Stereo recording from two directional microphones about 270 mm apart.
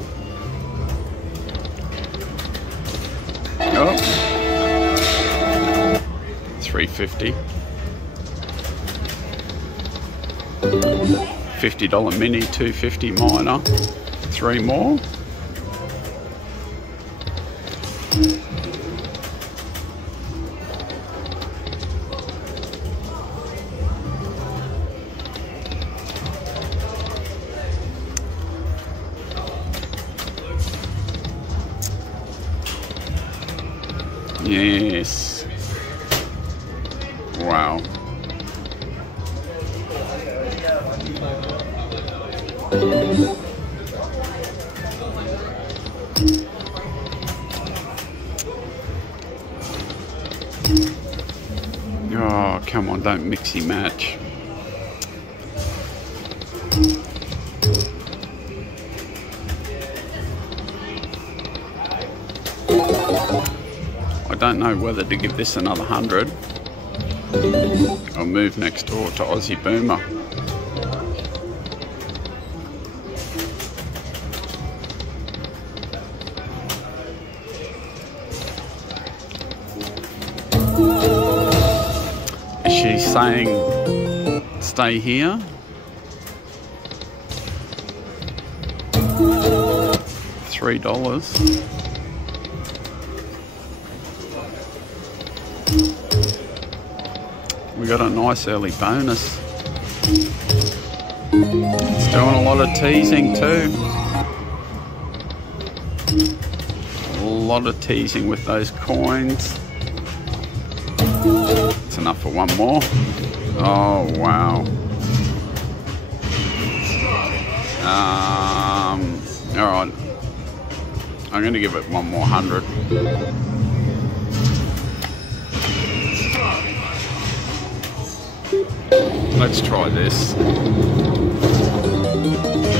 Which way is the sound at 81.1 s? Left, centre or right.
Right.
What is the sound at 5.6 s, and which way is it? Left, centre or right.
Music, centre.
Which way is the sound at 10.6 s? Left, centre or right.
Right.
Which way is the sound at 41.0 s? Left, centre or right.
Right.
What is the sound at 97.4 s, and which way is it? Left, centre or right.
Speech, centre.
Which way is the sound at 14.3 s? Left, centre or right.
Centre.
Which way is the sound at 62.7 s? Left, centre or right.
Right.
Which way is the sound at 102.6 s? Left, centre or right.
Centre.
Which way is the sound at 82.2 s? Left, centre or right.
Centre.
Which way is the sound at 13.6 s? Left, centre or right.
Right.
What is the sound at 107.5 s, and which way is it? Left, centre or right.
Speech, centre.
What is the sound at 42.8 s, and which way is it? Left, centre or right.
Music, right.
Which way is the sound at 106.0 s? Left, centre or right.
Right.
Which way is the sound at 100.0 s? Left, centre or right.
Right.